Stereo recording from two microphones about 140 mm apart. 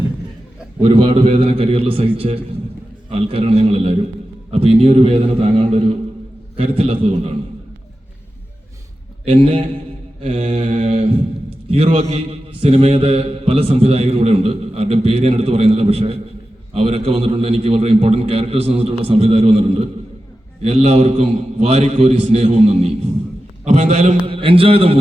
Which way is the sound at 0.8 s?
45° right (ahead or behind).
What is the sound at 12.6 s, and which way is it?
A man's voice, 50° right (ahead or behind).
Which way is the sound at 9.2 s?
45° right (ahead or behind).